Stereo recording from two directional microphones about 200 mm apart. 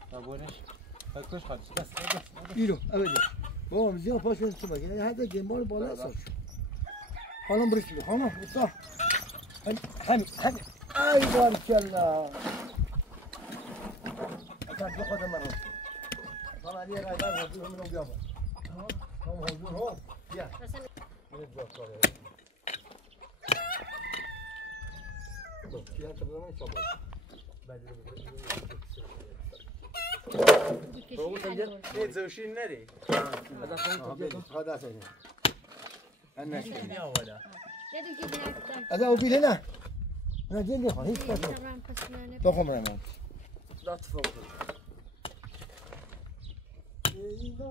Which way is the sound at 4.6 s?
55° left (ahead or behind).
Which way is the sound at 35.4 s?
30° left (ahead or behind).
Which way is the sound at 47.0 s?
30° left (ahead or behind).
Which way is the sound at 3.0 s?
40° left (ahead or behind).